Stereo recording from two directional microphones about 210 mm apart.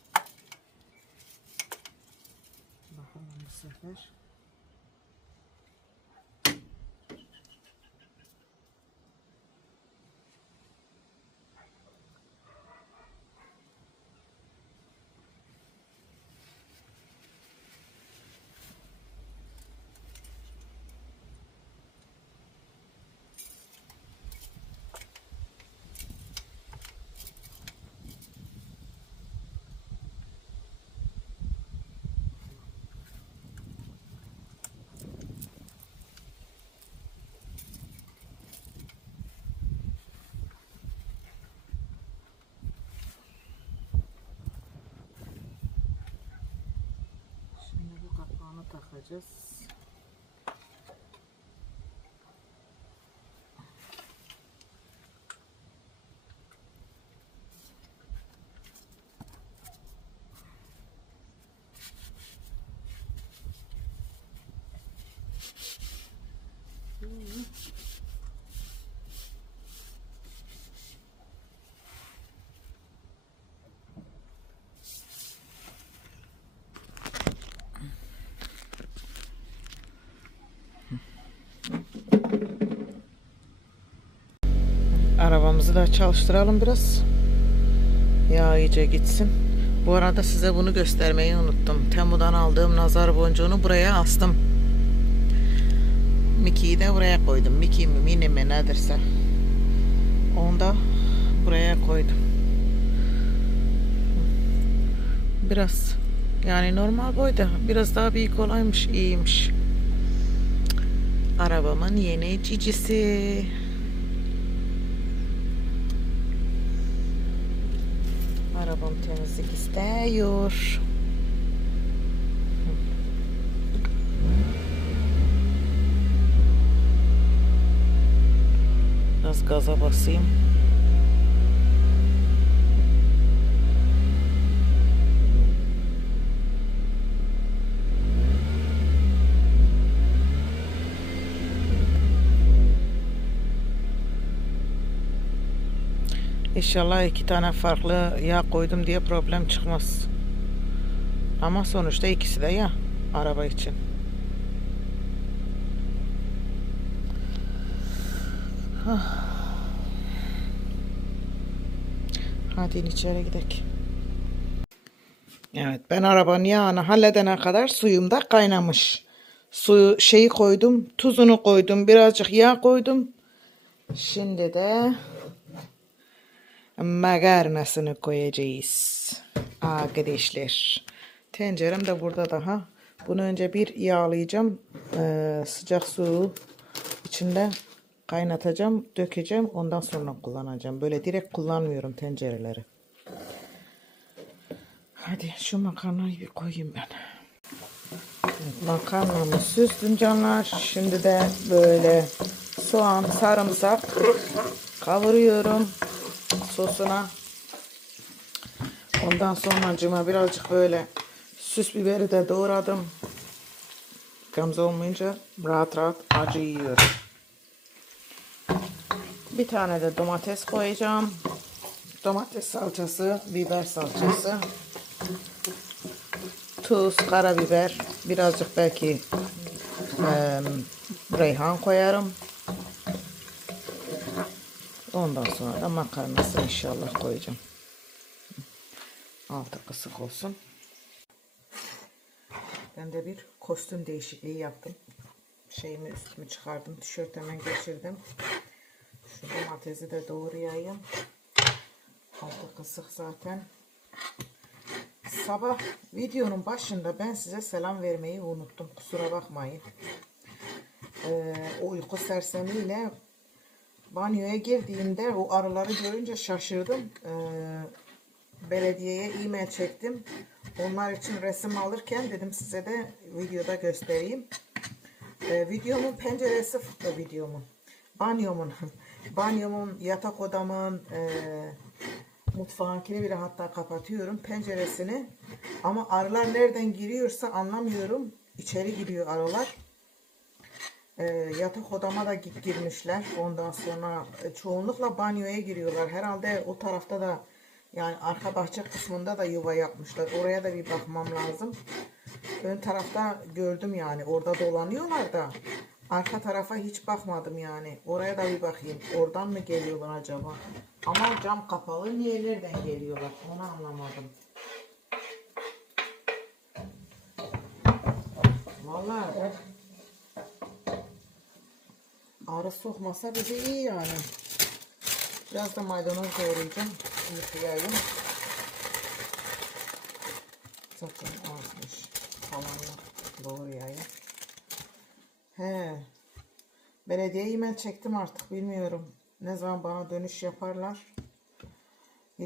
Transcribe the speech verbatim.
Bakalım bu sefer. Takacağız. Hmm. Arabamızı da çalıştıralım biraz. Yağ iyice gitsin. Bu arada size bunu göstermeyi unuttum. Temu'dan aldığım nazar boncuğunu buraya astım. Mickey'i de buraya koydum. Mickey mi Minnie mi nedirse. Onu da buraya koydum. Biraz yani normal boyda. Biraz daha büyük olaymış. İyiymiş. Arabamın yeni cicisi. Arabam temizlik istiyor. Biraz gaza basayım. İnşallah iki tane farklı yağ koydum diye problem çıkmaz. Ama sonuçta ikisi de yağ araba için. Hadi içeri gidelim. Evet, ben arabanın yağını halledene kadar suyum da kaynamış. Suyu şeyi koydum, tuzunu koydum, birazcık yağ koydum. Şimdi de makarnasını koyacağız arkadaşlar. Tencerem de burada daha. Bunu önce bir yağlayacağım. Ee, sıcak su içinde kaynatacağım, dökeceğim. Ondan sonra kullanacağım. Böyle direkt kullanmıyorum tencereleri. Hadi şu makarnayı bir koyayım ben. Makarnamı süzdüm canlar. Şimdi de böyle soğan, sarımsak kavuruyorum sosuna. Ondan sonra cıma birazcık böyle süs biberi de doğradım. Gamze olmayınca rahat rahat acı yiyorum. Bir tane de domates koyacağım. Domates salçası, biber salçası. Tuz, karabiber, birazcık belki e, reyhan koyarım. Ondan sonra da makarnasını inşallah koyacağım. Altı kısık olsun. Ben de bir kostüm değişikliği yaptım. Şeyimi üstümü çıkardım. Tişört hemen geçirdim. Şu domatesi de doğrayayım. Altı kısık zaten. Sabah videonun başında ben size selam vermeyi unuttum. Kusura bakmayın. Ee, o uyku sersemiyle banyoya girdiğimde o arıları görünce şaşırdım. Ee, belediyeye e-mail çektim. Onlar için resim alırken dedim size de videoda göstereyim. Ee, videomun penceresi videomun. Banyomun. Banyomun, yatak odamın, e, mutfağınkini bile hatta kapatıyorum penceresini. Ama arılar nereden giriyorsa anlamıyorum. İçeri giriyor arılar. E, yatak odama da girmişler. Ondan sonra e, çoğunlukla banyoya giriyorlar. Herhalde o tarafta da yani arka bahçe kısmında da yuva yapmışlar. Oraya da bir bakmam lazım. Ön tarafta gördüm yani. Orada dolanıyorlar da. Arka tarafa hiç bakmadım yani. Oraya da bir bakayım. Oradan mı geliyorlar acaba? Ama cam kapalı. Niye nereden geliyorlar? Onu anlamadım. Vallahi arı sokmasa bize iyi yani. Biraz da maydanoz doğrayacağım. Yıkayayım. Zaten azmış. Falanla doğrayayım. He. Belediye e-mail çektim artık. Bilmiyorum. Ne zaman bana dönüş yaparlar.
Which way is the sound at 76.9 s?
45° left (ahead or behind).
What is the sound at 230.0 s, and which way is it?
Stir, centre (ahead or behind).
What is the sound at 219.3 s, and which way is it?
Speech, centre (ahead or behind).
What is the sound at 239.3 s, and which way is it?
Stir, centre (ahead or behind).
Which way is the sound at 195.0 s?
10° right (ahead or behind).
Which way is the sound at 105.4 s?
5° left (ahead or behind).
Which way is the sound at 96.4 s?
Centre (ahead or behind).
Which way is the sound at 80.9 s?
5° left (ahead or behind).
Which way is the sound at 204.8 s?
5° left (ahead or behind).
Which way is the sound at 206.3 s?
Centre (ahead or behind).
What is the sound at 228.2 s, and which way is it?
Stir, 5° right (ahead or behind).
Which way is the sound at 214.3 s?
5° right (ahead or behind).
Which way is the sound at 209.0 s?
5° left (ahead or behind).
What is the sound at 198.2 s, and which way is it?
Stir, 10° left (ahead or behind).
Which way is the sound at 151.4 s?
10° left (ahead or behind).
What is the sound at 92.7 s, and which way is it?
Speech, centre (ahead or behind).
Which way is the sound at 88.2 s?
10° left (ahead or behind).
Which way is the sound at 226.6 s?
Centre (ahead or behind).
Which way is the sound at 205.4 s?
5° left (ahead or behind).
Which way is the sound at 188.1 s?
5° right (ahead or behind).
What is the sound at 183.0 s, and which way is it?
Speech, centre (ahead or behind).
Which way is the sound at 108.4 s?
Centre (ahead or behind).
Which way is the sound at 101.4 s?
5° left (ahead or behind).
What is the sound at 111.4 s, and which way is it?
Speech, centre (ahead or behind).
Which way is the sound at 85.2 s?
5° left (ahead or behind).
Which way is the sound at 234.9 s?
Centre (ahead or behind).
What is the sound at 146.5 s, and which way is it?
Speech, 10° left (ahead or behind).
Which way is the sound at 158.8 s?
20° right (ahead or behind).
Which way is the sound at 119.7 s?
20° left (ahead or behind).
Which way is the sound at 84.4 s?
Centre (ahead or behind).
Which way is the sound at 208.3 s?
Centre (ahead or behind).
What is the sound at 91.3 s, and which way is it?
Music, 5° right (ahead or behind).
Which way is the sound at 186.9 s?
Centre (ahead or behind).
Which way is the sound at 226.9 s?
5° right (ahead or behind).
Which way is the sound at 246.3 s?
Centre (ahead or behind).